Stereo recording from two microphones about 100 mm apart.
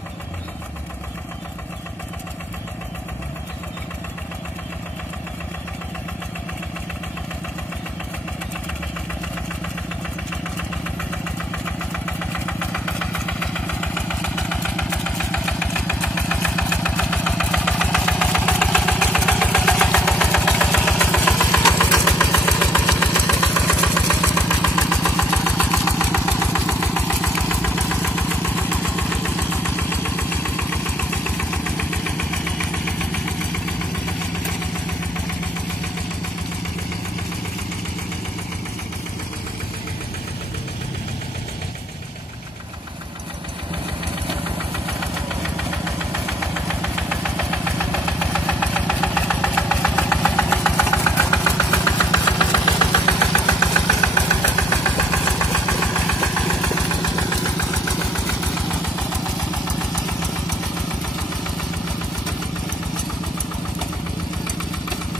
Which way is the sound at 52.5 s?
45° left (ahead or behind).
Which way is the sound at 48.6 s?
10° left (ahead or behind).